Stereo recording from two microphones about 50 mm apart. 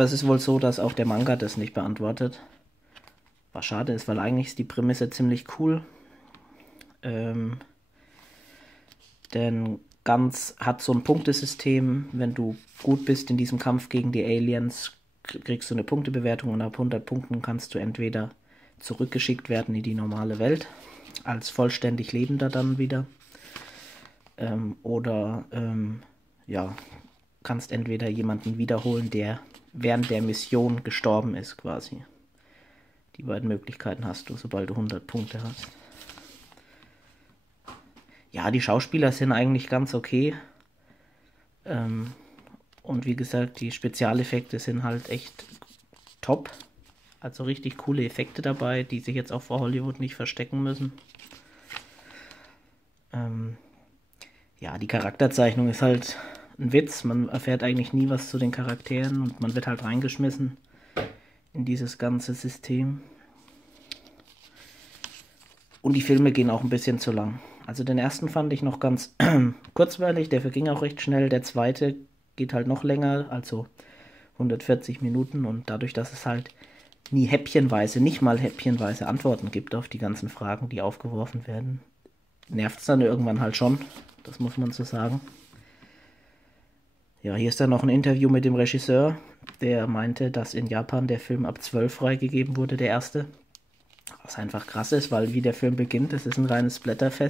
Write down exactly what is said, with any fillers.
Es ist wohl so, dass auch der Manga das nicht beantwortet. Was schade ist, weil eigentlich ist die Prämisse ziemlich cool. Ähm, denn Guns hat so ein Punktesystem. Wenn du gut bist in diesem Kampf gegen die Aliens, kriegst du eine Punktebewertung und ab hundert Punkten kannst du entweder zurückgeschickt werden in die normale Welt, als vollständig Lebender dann wieder, ähm, oder ähm, ja, kannst entweder jemanden wiederholen, der während der Mission gestorben ist quasi. Die beiden Möglichkeiten hast du, sobald du hundert Punkte hast. Ja, die Schauspieler sind eigentlich ganz okay. Ähm, und wie gesagt, die Spezialeffekte sind halt echt top. Also richtig coole Effekte dabei, die sich jetzt auch vor Hollywood nicht verstecken müssen. Ähm, ja, die Charakterzeichnung ist halt ein Witz. Man erfährt eigentlich nie was zu den Charakteren und man wird halt reingeschmissen in dieses ganze System. Und die Filme gehen auch ein bisschen zu lang. Also den ersten fand ich noch ganz kurzweilig, der verging auch recht schnell. Der zweite geht halt noch länger, also hundertvierzig Minuten. Und dadurch, dass es halt nie häppchenweise, nicht mal häppchenweise Antworten gibt auf die ganzen Fragen, die aufgeworfen werden, nervt es dann irgendwann halt schon. Das muss man so sagen. Ja, hier ist dann noch ein Interview mit dem Regisseur, der meinte, dass in Japan der Film ab zwölf freigegeben wurde, der erste. Was einfach krass ist, weil wie der Film beginnt, das ist ein reines Splatterfest.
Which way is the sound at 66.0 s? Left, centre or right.
Centre.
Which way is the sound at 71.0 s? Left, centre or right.
Left.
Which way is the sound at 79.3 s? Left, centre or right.
Left.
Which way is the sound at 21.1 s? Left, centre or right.
Centre.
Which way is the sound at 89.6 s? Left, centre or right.
Left.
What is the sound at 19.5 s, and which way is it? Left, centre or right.
Speech, left.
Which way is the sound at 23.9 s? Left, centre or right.
Centre.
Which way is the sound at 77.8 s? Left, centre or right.
Centre.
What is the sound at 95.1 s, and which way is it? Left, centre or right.
Speech, left.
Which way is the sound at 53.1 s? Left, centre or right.
Left.